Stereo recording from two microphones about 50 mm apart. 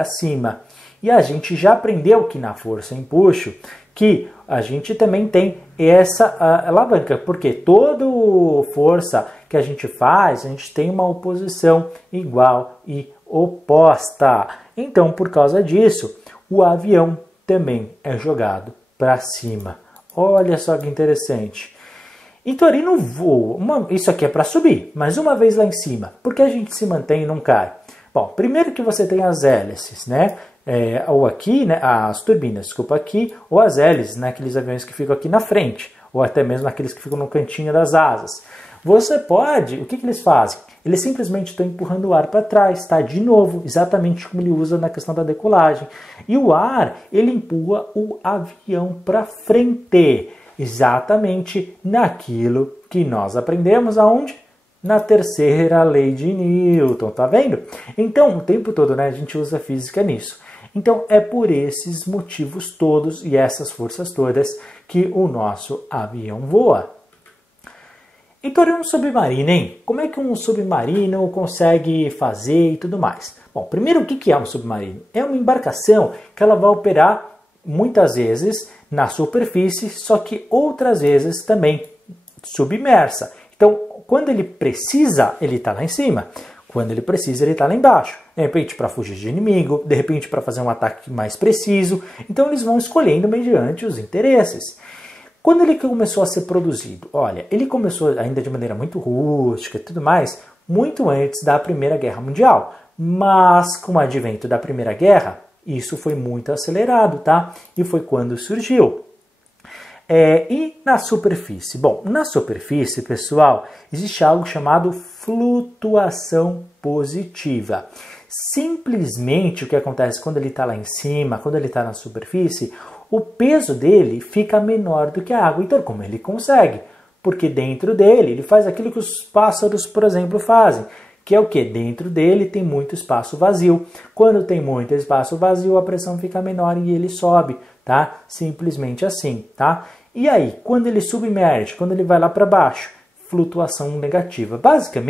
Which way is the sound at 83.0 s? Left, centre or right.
Centre.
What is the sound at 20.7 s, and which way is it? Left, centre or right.
Speech, centre.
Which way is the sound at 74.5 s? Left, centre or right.
Left.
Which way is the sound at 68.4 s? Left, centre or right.
Centre.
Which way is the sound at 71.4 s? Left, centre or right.
Left.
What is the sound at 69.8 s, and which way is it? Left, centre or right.
Speech, left.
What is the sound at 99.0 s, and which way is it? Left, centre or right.
Speech, left.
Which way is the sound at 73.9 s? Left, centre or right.
Centre.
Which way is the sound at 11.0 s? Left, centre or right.
Centre.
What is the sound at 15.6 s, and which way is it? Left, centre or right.
Speech, centre.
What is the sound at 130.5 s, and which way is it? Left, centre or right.
Speech, centre.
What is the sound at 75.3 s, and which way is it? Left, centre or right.
Speech, centre.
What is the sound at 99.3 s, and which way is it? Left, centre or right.
Speech, centre.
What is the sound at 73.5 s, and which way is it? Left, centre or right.
Speech, left.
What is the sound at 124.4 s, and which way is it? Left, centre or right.
Speech, left.